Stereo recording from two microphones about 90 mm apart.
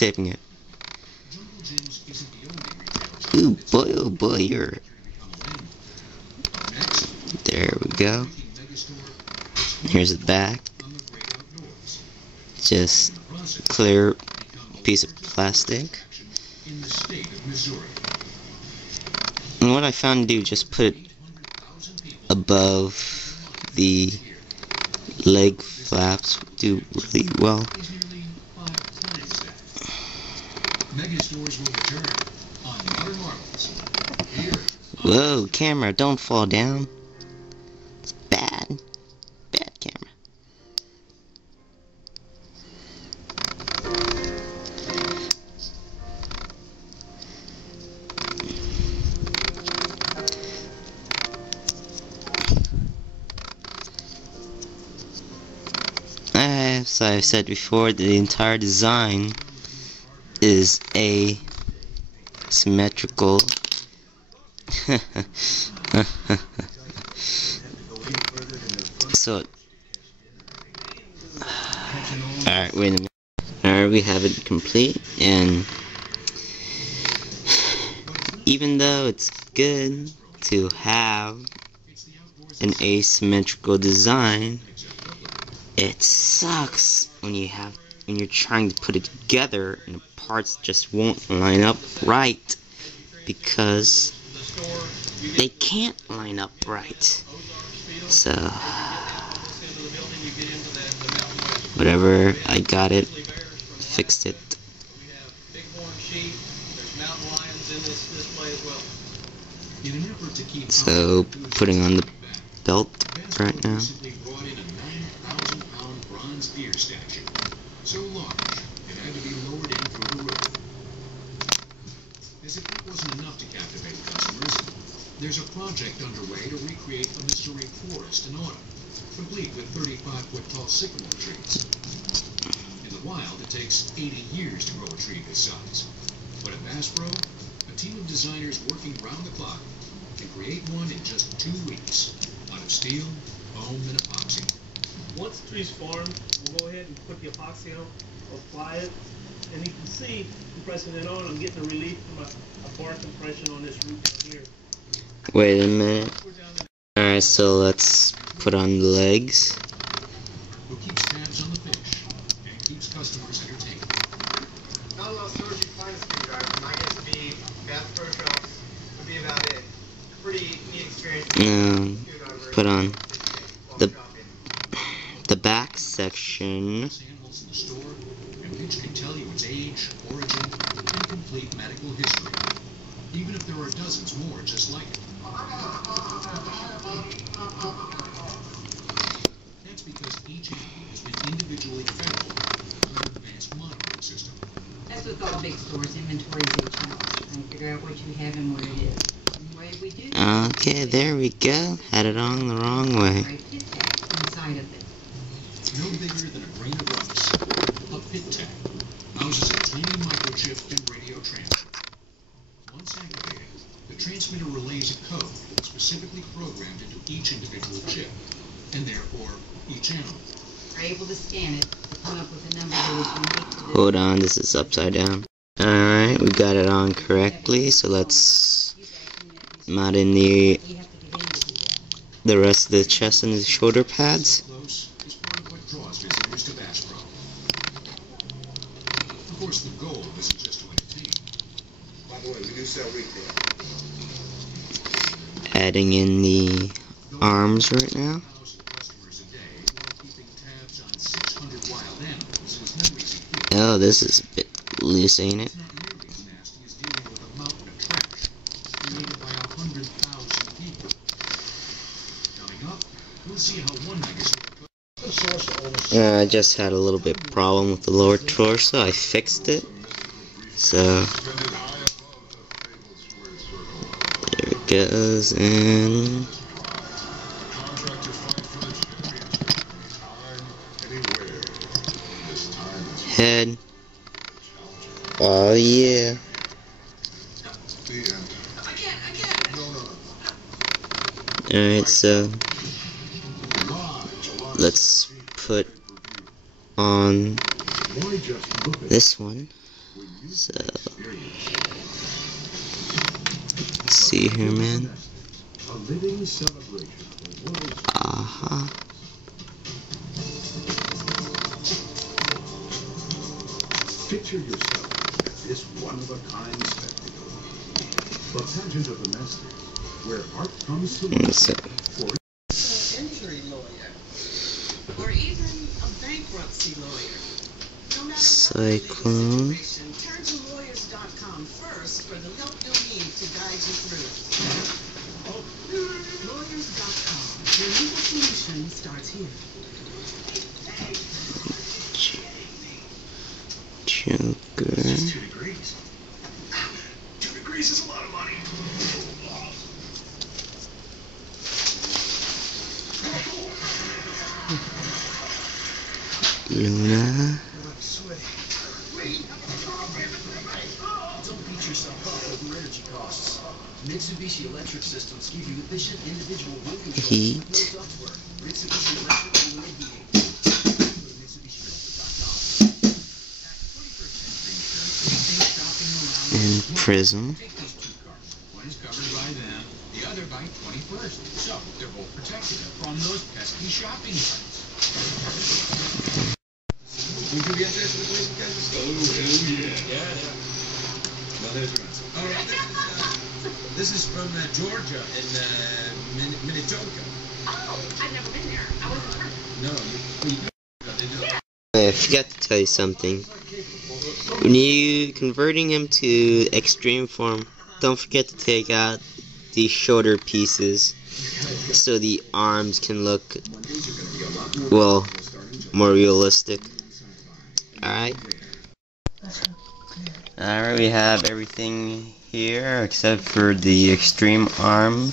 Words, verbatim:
taping it. Ooh boy, oh boy, you're... There we go. Here's the back. Just clear piece of plastic. And what I found to do, just put it above the leg flaps, do really well. Whoa, camera, don't fall down. It's bad. Bad camera. As I've said before, the entire design is asymmetrical. So, alright, wait a minute. Alright, we have it complete, and even though it's good to have an asymmetrical design, it sucks when you have when you're trying to put it together and the parts just won't line up right, because they can't line up right. So whatever, I got it, fixed it. So putting on the belt right now. So large, it had to be lowered in through the roof. As if that wasn't enough to captivate customers, there's a project underway to recreate a Missouri forest in autumn, complete with thirty-five foot tall sycamore trees. In the wild, it takes eighty years to grow a tree this size. But at Bass Pro, a team of designers working round the clock can create one in just two weeks, out of steel, foam, and epoxy. Once the tree's formed, we'll go ahead and put the epoxy on, apply it, and you can see, pressing it on, I'm getting a relief from a, a bar compression on this root down here. Wait a minute. Alright, so let's put on the legs. Who keeps tabs on the fish and keeps customers entertained. Not a lot of stores you find a screwdriver. Mine gets to be Bass Pro Shops would be about it. Pretty neat experience. Um, put on the the back section. Which can tell you its age, origin, and complete medical history, even if there are dozens more just like it. That's because each animal has been individually fed for an advanced monitoring system. That's with all big stores, inventory is a challenge, trying to figure out what you have and what it is. And the way we do okay, there we go. Had it on the wrong way. Inside of it. No bigger than a grain of rice. A pit tag houses a tiny microchip and radio transmitter. Once activated, the transmitter relays a code specifically programmed into each individual chip, and therefore each animal. Are able to scan it to come up with a number that is unique to this. Hold on, this is upside down. Alright, we got it on correctly, so let's I'm adding the the rest of the chest and the shoulder pads. Of course, the goal isn't just to win a team. By the way, we do sell retail. Adding in the arms right now. Oh, this is a bit loose, ain't it? Uh, I just had a little bit problem with the lower torso. I fixed it. So there it goes, and head. Oh yeah. Alright, so let's put on this one. So let's see here, man. Uh-huh. Picture yourself at this one-of-a-kind spectacle. The pageant of the masters, where art comes to life for an injury lawyer, or even a bankruptcy lawyer. No matter Cyclone. What turn to lawyers dot com first for the help you'll need to guide you through. Oh. lawyers dot com. Your legal solution starts here. Joker. Two degrees. Two degrees is a lot of money. Luna. Don't beat yourself up over energy costs. Mitsubishi Electric Systems give you efficient individual room control with no ductwork. Mitsubishi Electric Unlimited Heating. And Prism. Take these two cars. One is covered by them, the other by twenty-first. So they're both protected from those pesky shopping sites. Would you be interested in placing Kansas? Oh, hell yeah. Yeah, yeah. Well, there's your answer. All right, this is, uh, this is from uh, Georgia in uh, Min Minnetonka. Oh, I've never been there. I wasn't there. No, you, you yeah. I forgot to tell you something. When you converting him to extreme form, don't forget to take out the shoulder pieces so the arms can look, well, more realistic. Alright. Alright, we have everything here except for the extreme arms.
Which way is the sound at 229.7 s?
5° left (ahead or behind).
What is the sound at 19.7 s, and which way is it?
Speech, centre (ahead or behind).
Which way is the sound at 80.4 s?
10° left (ahead or behind).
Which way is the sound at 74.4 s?
15° left (ahead or behind).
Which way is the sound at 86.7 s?
10° left (ahead or behind).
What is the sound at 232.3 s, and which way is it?
Speech, 5° left (ahead or behind).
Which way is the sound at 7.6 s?
5° right (ahead or behind).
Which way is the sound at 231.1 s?
10° left (ahead or behind).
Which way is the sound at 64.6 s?
5° right (ahead or behind).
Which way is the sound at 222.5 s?
5° left (ahead or behind).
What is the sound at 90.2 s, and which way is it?
Speech, 15° left (ahead or behind).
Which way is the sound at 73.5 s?
10° left (ahead or behind).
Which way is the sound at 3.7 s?
5° left (ahead or behind).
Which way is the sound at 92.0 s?
10° left (ahead or behind).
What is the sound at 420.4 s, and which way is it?
Speech, 10° left (ahead or behind).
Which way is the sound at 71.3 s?
5° left (ahead or behind).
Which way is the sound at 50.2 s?
5° left (ahead or behind).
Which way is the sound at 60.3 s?
Centre (ahead or behind).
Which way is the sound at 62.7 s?
5° left (ahead or behind).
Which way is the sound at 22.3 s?
5° right (ahead or behind).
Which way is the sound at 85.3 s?
15° left (ahead or behind).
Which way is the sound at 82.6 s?
10° left (ahead or behind).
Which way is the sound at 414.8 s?
5° left (ahead or behind).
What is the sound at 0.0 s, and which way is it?
Speech, 5° left (ahead or behind).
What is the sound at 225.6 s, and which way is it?
Speech, 5° right (ahead or behind).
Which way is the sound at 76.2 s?
15° left (ahead or behind).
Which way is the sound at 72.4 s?
Centre (ahead or behind).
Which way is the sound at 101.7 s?
10° left (ahead or behind).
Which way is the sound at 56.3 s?
5° left (ahead or behind).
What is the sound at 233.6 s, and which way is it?
Speech, 5° right (ahead or behind).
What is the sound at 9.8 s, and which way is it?
Speech, 5° right (ahead or behind).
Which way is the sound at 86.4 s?
Centre (ahead or behind).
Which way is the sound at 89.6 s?
5° right (ahead or behind).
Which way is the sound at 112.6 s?
15° left (ahead or behind).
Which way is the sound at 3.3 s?
10° left (ahead or behind).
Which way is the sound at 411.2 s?
Centre (ahead or behind).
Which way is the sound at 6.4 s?
10° left (ahead or behind).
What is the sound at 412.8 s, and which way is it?
Speech, 5° left (ahead or behind).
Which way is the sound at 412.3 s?
10° right (ahead or behind).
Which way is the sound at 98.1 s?
10° left (ahead or behind).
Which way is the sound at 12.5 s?
Centre (ahead or behind).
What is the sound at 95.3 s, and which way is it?
Speech, 10° left (ahead or behind).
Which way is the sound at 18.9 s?
10° left (ahead or behind).